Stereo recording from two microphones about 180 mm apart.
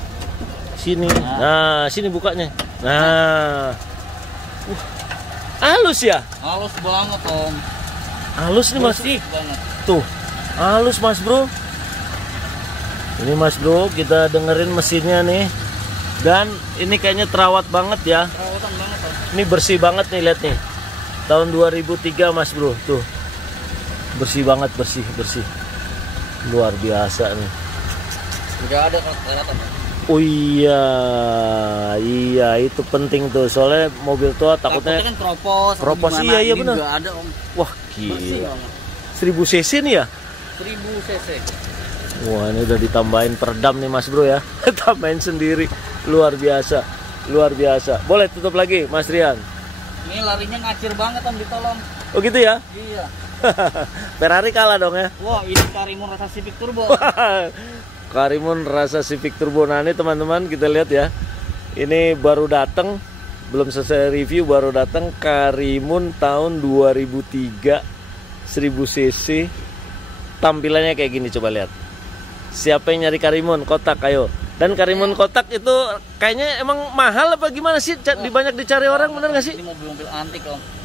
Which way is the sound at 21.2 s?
Centre (ahead or behind).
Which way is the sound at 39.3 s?
5° left (ahead or behind).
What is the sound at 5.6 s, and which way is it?
Speech, 5° right (ahead or behind).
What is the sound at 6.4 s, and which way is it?
Speech, 30° right (ahead or behind).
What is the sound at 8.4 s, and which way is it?
Speech, 5° right (ahead or behind).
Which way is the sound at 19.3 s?
5° right (ahead or behind).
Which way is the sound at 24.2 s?
10° right (ahead or behind).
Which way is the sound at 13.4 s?
10° right (ahead or behind).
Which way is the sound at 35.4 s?
25° right (ahead or behind).